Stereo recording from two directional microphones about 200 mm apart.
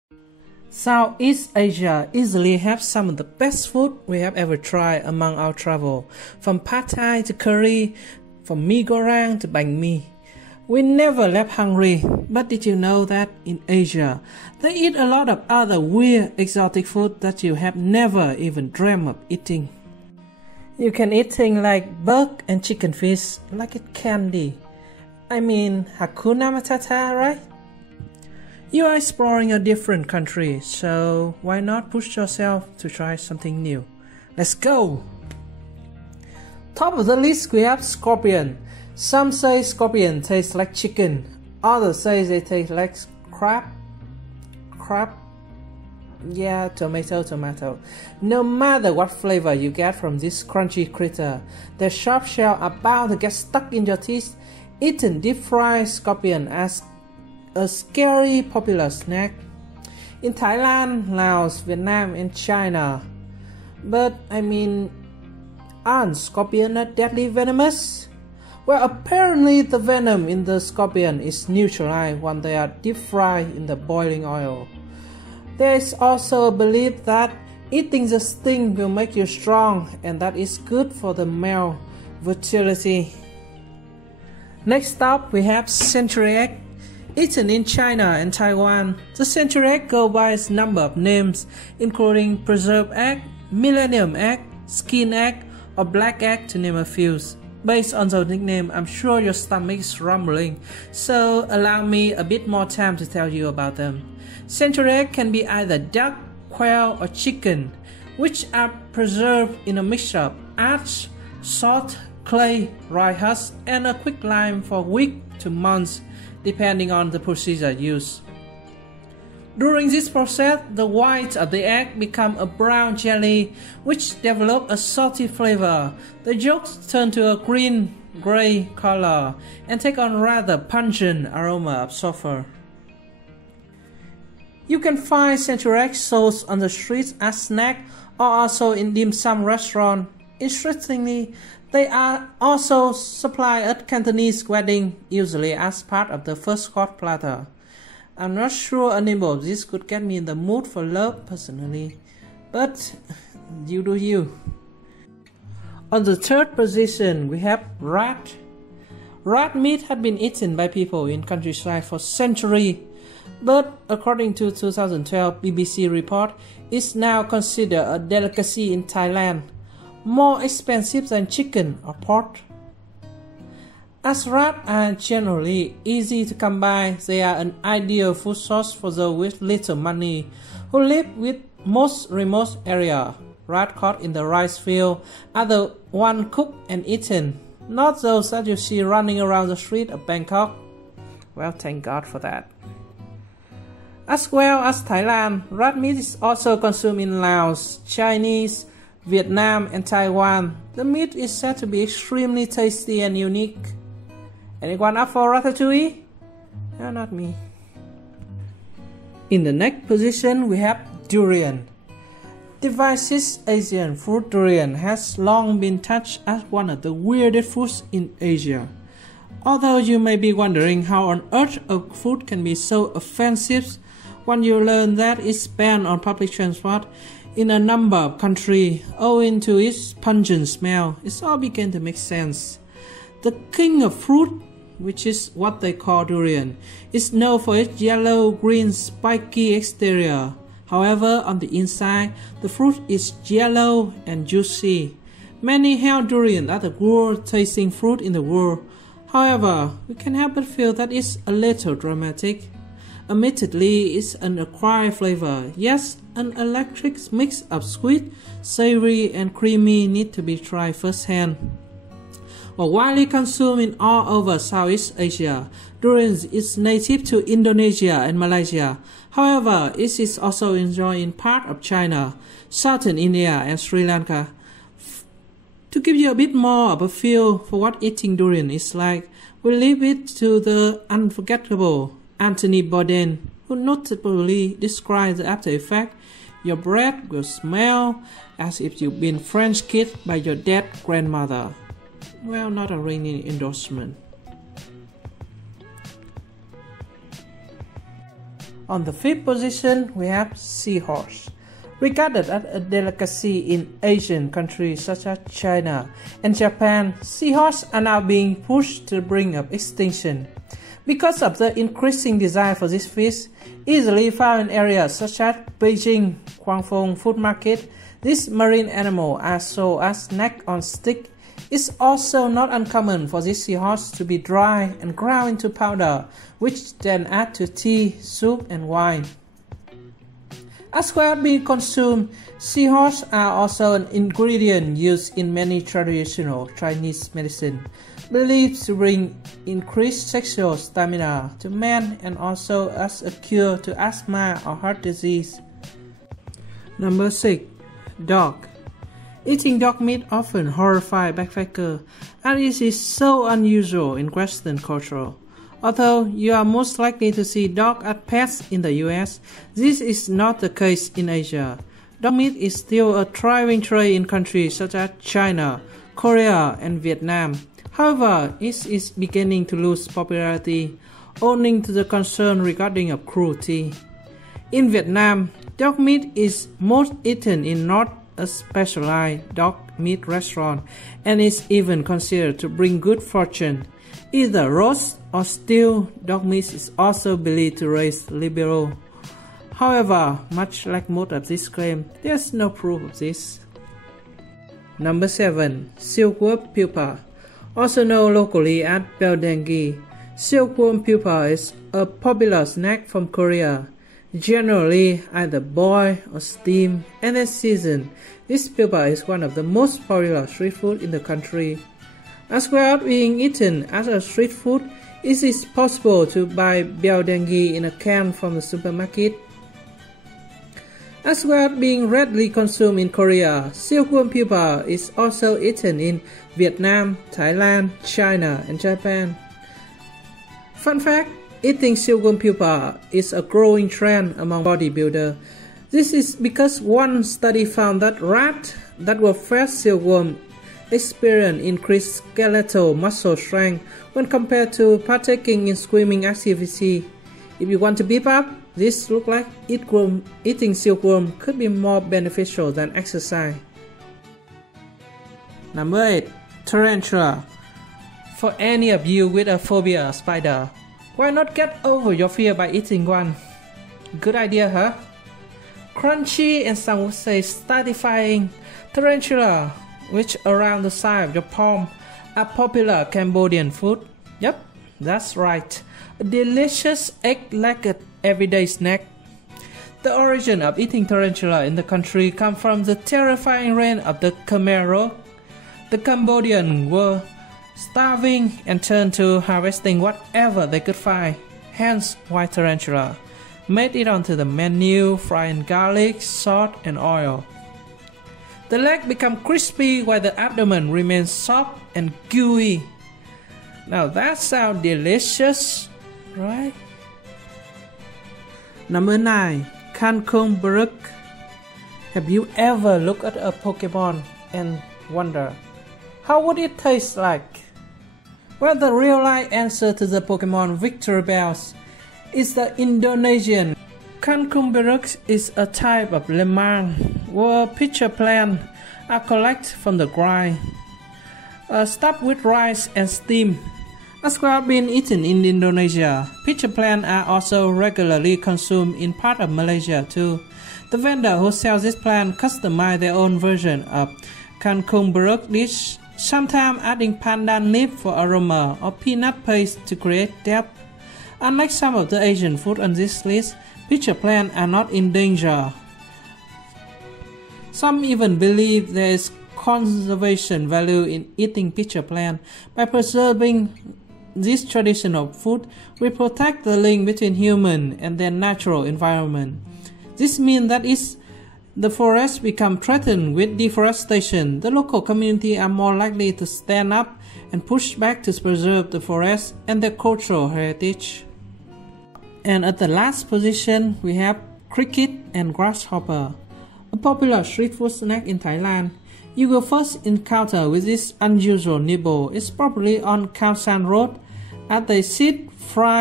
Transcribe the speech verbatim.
Southeast Asia easily have some of the best food we have ever tried among our travel, from pad thai to curry, from mee goreng to banh mi. We never left hungry, but did you know that in Asia, they eat a lot of other weird exotic food that you have never even dreamt of eating? You can eat things like bug and chicken fish like it's candy. I mean, Hakuna Matata, right? You are exploring a different country, so why not push yourself to try something new? Let's go! Top of the list we have scorpion. Some say scorpion tastes like chicken, others say they taste like crab. Crab? Yeah, tomato, tomato. No matter what flavor you get from this crunchy critter, the sharp shell about to get stuck in your teeth. Eaten deep-fried scorpion as a scary popular snack in Thailand, Laos, Vietnam and China. But I mean, aren't scorpions not deadly venomous? Well, apparently the venom in the scorpion is neutralized when they are deep fried in the boiling oil. There is also a belief that eating the sting will make you strong, and that is good for the male fertility. Next up we have century egg. Eaten in China and Taiwan, the century egg goes by a number of names, including preserved egg, millennium egg, skin egg, or black egg, to name a few. Based on the nickname, I'm sure your stomach is rumbling, so allow me a bit more time to tell you about them. Century egg can be either duck, quail, or chicken, which are preserved in a mixture of ash, salt, clay, rye husk, and a quick lime for weeks to months, depending on the procedure used. During this process, the whites of the egg become a brown jelly, which develops a salty flavor. The yolks turn to a green-gray color and take on rather pungent aroma of sulfur. You can find century egg sold on the streets as snack or also in dim sum restaurant. Interestingly, they are also supplied at Cantonese weddings, usually as part of the first course platter. I'm not sure a nibble of this could get me in the mood for love personally, but you do you. On the third position, we have rat. Rat meat had been eaten by people in countryside for centuries, but according to two thousand twelve B B C report, it's now considered a delicacy in Thailand, more expensive than chicken or pork. As rats are generally easy to come by, they are an ideal food source for those with little money who live with most remote area. Rats caught in the rice field are the ones cooked and eaten, not those that you see running around the street of Bangkok. Well, thank God for that. As well as Thailand, rat meat is also consumed in Laos, Chinese, Vietnam and Taiwan. The meat is said to be extremely tasty and unique. Anyone up for ratatouille? No, not me. In the next position, we have durian. Divisive Asian fruit durian has long been touched as one of the weirdest foods in Asia. Although you may be wondering how on earth a fruit can be so offensive when you learn that it's banned on public transport in a number of countries owing to its pungent smell, it all began to make sense. The king of fruit, which is what they call durian, is known for its yellow-green spiky exterior. However, on the inside, the fruit is yellow and juicy. Many hail durian as the worst tasting fruit in the world. However, we can help but feel that it's a little dramatic. Admittedly, it's an acquired flavor. Yes, an electric mix of sweet, savory, and creamy need to be tried firsthand. While widely consumed in all over Southeast Asia, durian is native to Indonesia and Malaysia. However, it is also enjoyed in part of China, southern India, and Sri Lanka. To give you a bit more of a feel for what eating durian is like, we leave it to the unforgettable Anthony Bourdain, who notably described the after effect. Your breath will smell as if you've been French kissed by your dead grandmother. Well, not a ringing endorsement. On the fifth position, we have seahorse. Regarded as a delicacy in Asian countries such as China and Japan, seahorses are now being pushed to the brink of extinction. Because of the increasing desire for this fish, easily found in areas such as Beijing Guangfeng Food Market, these marine animals are sold as snack on stick. It's also not uncommon for these seahorses to be dry and ground into powder, which then add to tea, soup, and wine. As well as being consumed, seahorses are also an ingredient used in many traditional Chinese medicine, believed to bring increased sexual stamina to men and also as a cure to asthma or heart disease. Number six. Dog. Eating dog meat often horrifies backpackers, and it is so unusual in Western culture. Although you are most likely to see dogs as pets in the U S, this is not the case in Asia. Dog meat is still a thriving trade in countries such as China, Korea, and Vietnam. However, it is beginning to lose popularity, owing to the concern regarding of cruelty. In Vietnam, dog meat is most eaten in not a specialized dog meat restaurant and is even considered to bring good fortune. Either roast or stewed dog meat is also believed to raise libido. However, much like most of these claims, there is no proof of this. Number seven. Silkworm pupa. Also known locally as beldengi, silkworm pupa is a popular snack from Korea. Generally either boiled or steamed and then seasoned, this pupa is one of the most popular street food in the country. As well as being eaten as a street food, it is possible to buy beldengi in a can from the supermarket. As well as being readily consumed in Korea, silkworm pupa is also eaten in Vietnam, Thailand, China, and Japan. Fun fact, eating silkworm pupa is a growing trend among bodybuilders. This is because one study found that rats that were fed silkworm experienced increased skeletal muscle strength when compared to partaking in swimming activity. If you want to beef up, this looks like eating silkworm could be more beneficial than exercise. Number eight. Tarantula. For any of you with a phobia of spider, why not get over your fear by eating one? Good idea, huh? Crunchy and some would say satisfying, tarantula, which around the size of your palm, are popular Cambodian food. Yep, that's right. A delicious egg-like everyday snack. The origin of eating tarantula in the country comes from the terrifying reign of the Khmer Rouge. The Cambodians were starving and turned to harvesting whatever they could find, hence white tarantula. Made it onto the menu, fried in garlic, salt, and oil. The leg becomes crispy while the abdomen remains soft and gooey. Now that sounds delicious, right? Number nine. Kangkong Baruk. Have you ever looked at a Pokemon and wonder, how would it taste like? Well, the real-life answer to the Pokemon Victory Bells is the Indonesian. Kangkong Baruk is a type of lemang, where pitcher plants are collected from the ground, uh, stuffed with rice and steamed. As well as being eaten in Indonesia, pitcher plants are also regularly consumed in part of Malaysia too. The vendor who sells this plant customize their own version of Kangkong Baruk dish, sometimes adding pandan leaf for aroma or peanut paste to create depth. Unlike some of the Asian food on this list, pitcher plants are not in danger. Some even believe there is conservation value in eating pitcher plant. By preserving this traditional food, we protect the link between human and their natural environment. This means that if the forest becomes threatened with deforestation, the local community are more likely to stand up and push back to preserve the forest and their cultural heritage. And at the last position, we have cricket and grasshopper, a popular street food snack in Thailand. You will first encounter with this unusual nibble is probably on Khao San Road, as they sit fried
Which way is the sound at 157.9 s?
35° right (ahead or behind).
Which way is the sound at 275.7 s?
35° right (ahead or behind).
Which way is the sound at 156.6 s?
15° left (ahead or behind).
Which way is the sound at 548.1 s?
35° right (ahead or behind).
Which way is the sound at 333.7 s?
20° right (ahead or behind).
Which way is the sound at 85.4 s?
40° right (ahead or behind).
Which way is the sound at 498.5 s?
55° right (ahead or behind).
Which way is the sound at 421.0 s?
15° right (ahead or behind).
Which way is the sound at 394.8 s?
10° right (ahead or behind).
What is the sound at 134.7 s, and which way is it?
A woman's voice, 20° right (ahead or behind).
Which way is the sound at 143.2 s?
25° right (ahead or behind).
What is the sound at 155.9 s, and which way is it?
Speech, 40° left (ahead or behind).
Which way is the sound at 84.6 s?
5° left (ahead or behind).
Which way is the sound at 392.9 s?
Centre (ahead or behind).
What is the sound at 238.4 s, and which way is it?
Speech, 35° right (ahead or behind).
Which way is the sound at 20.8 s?
10° right (ahead or behind).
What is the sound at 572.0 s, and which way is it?
Speech, 30° right (ahead or behind).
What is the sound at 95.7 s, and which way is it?
Speech, 45° right (ahead or behind).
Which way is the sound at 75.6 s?
25° right (ahead or behind).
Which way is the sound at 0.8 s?
5° right (ahead or behind).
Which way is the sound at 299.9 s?
15° right (ahead or behind).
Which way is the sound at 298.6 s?
15° right (ahead or behind).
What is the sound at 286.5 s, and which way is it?
A man's voice, 30° right (ahead or behind).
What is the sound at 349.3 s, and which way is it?
A woman's voice, 15° left (ahead or behind).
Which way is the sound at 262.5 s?
30° right (ahead or behind).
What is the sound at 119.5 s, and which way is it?
Speech, 40° right (ahead or behind).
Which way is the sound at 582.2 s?
35° right (ahead or behind).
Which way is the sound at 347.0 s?
10° left (ahead or behind).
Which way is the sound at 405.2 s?
10° right (ahead or behind).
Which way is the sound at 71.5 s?
20° right (ahead or behind).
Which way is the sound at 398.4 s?
10° right (ahead or behind).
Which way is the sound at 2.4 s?
35° right (ahead or behind).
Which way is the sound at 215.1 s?
25° right (ahead or behind).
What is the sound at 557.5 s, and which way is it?
Speech, 25° right (ahead or behind).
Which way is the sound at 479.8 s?
55° right (ahead or behind).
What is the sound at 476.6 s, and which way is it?
Speech, 45° right (ahead or behind).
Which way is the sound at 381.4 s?
5° left (ahead or behind).